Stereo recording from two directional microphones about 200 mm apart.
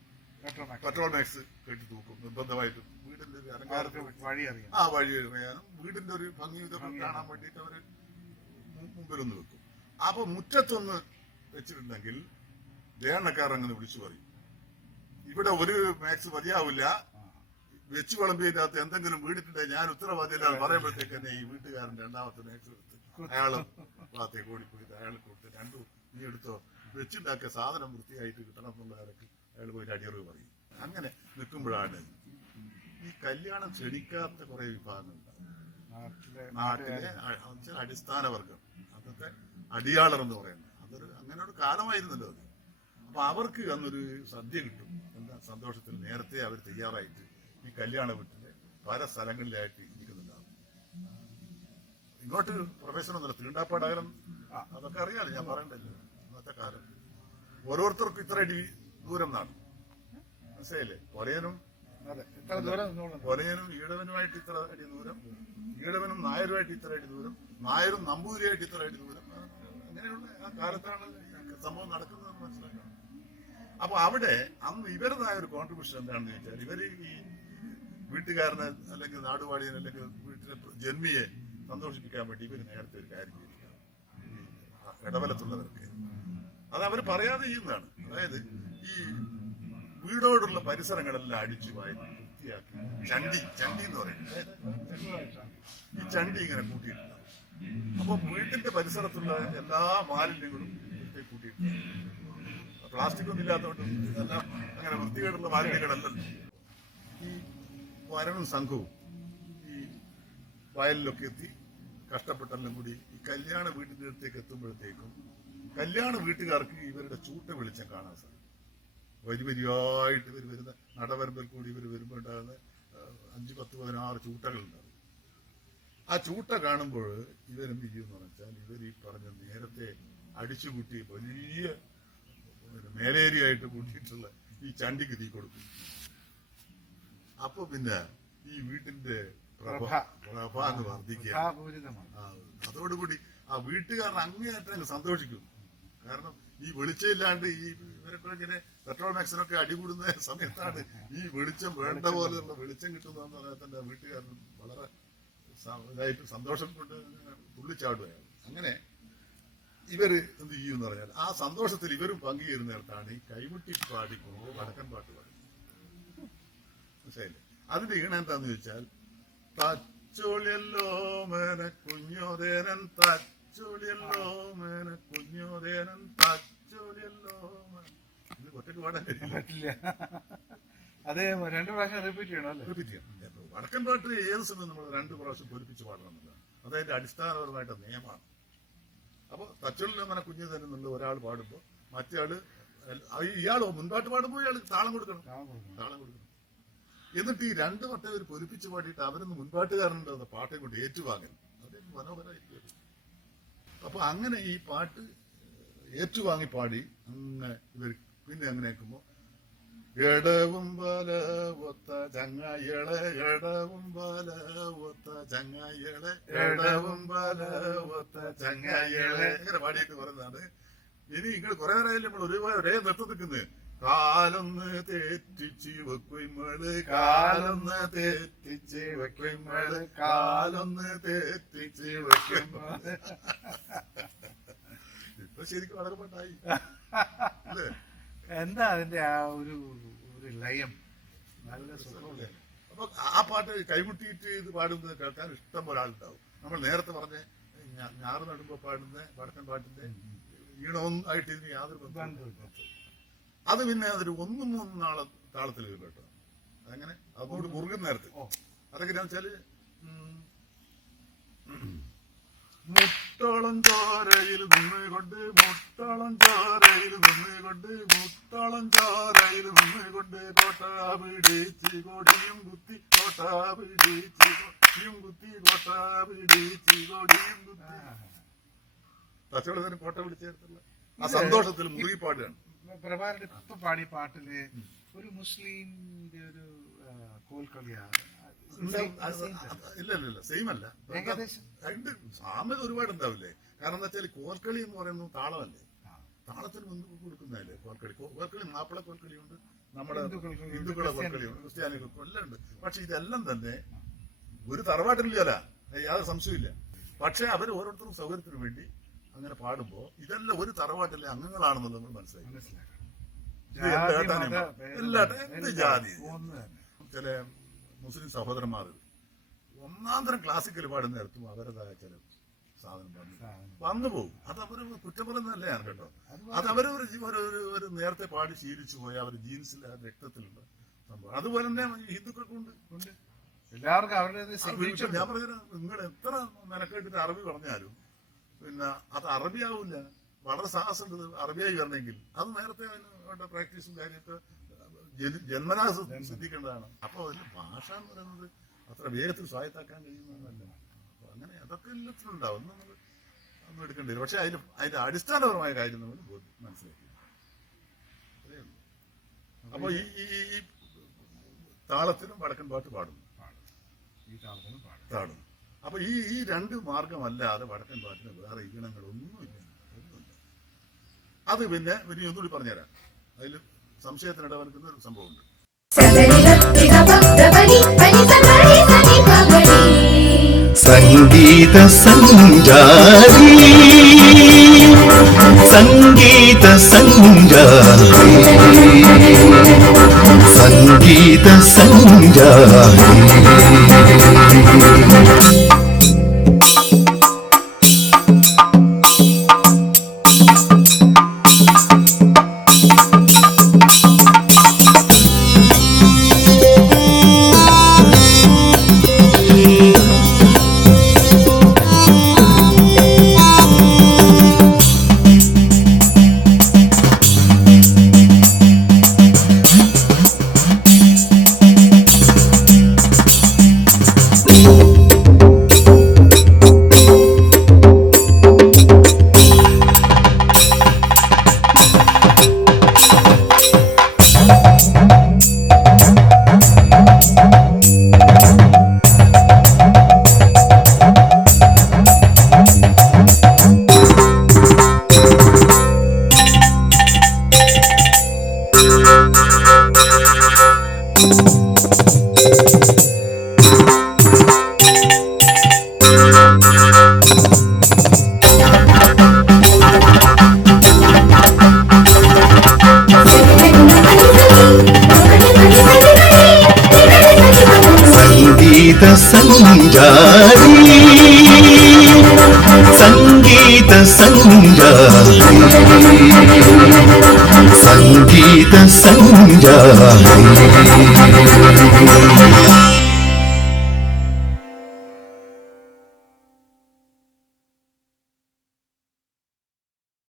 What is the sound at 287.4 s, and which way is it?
A man's voice, 5° left (ahead or behind).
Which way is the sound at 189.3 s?
15° right (ahead or behind).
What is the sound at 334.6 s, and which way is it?
Speech, 10° left (ahead or behind).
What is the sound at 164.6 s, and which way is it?
Mantra, 20° right (ahead or behind).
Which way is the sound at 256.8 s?
15° right (ahead or behind).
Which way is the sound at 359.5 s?
15° right (ahead or behind).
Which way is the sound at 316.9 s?
10° right (ahead or behind).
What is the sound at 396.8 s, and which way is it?
Music, centre (ahead or behind).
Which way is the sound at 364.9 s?
15° right (ahead or behind).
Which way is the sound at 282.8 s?
10° left (ahead or behind).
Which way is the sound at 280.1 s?
15° right (ahead or behind).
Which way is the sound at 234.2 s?
15° right (ahead or behind).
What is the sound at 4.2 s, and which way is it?
A man's voice, 5° left (ahead or behind).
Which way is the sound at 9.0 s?
15° right (ahead or behind).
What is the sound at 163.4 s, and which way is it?
Camera, 15° right (ahead or behind).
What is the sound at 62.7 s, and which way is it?
A man's voice, 5° left (ahead or behind).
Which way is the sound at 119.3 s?
15° right (ahead or behind).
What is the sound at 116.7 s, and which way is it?
A man's voice, 15° right (ahead or behind).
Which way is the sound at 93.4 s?
15° right (ahead or behind).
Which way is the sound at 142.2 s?
20° right (ahead or behind).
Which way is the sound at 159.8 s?
20° right (ahead or behind).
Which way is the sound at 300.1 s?
5° left (ahead or behind).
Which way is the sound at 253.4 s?
15° right (ahead or behind).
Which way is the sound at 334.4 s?
15° right (ahead or behind).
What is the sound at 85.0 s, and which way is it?
A man's voice, 15° right (ahead or behind).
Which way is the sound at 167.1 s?
15° right (ahead or behind).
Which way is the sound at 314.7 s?
15° right (ahead or behind).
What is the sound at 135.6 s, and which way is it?
Speech, centre (ahead or behind).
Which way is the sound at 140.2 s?
15° right (ahead or behind).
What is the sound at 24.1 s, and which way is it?
Speech, 15° right (ahead or behind).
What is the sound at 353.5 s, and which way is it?
A man's voice, 20° right (ahead or behind).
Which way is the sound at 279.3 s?
15° right (ahead or behind).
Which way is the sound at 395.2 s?
Centre (ahead or behind).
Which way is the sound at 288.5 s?
15° right (ahead or behind).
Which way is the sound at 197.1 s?
20° right (ahead or behind).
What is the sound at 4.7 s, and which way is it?
A man's voice, 15° right (ahead or behind).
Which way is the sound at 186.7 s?
15° right (ahead or behind).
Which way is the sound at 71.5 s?
15° right (ahead or behind).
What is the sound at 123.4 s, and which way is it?
Speech, 15° right (ahead or behind).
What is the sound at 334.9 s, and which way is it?
A man's voice, 15° right (ahead or behind).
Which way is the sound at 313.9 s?
15° right (ahead or behind).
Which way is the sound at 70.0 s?
15° right (ahead or behind).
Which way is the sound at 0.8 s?
15° right (ahead or behind).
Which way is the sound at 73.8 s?
15° right (ahead or behind).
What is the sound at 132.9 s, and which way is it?
Speech, 15° right (ahead or behind).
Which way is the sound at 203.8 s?
20° right (ahead or behind).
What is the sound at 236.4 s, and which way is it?
Snicker, 10° left (ahead or behind).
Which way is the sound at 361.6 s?
15° right (ahead or behind).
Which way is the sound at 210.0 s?
20° right (ahead or behind).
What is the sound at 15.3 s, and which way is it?
A man's voice, 15° right (ahead or behind).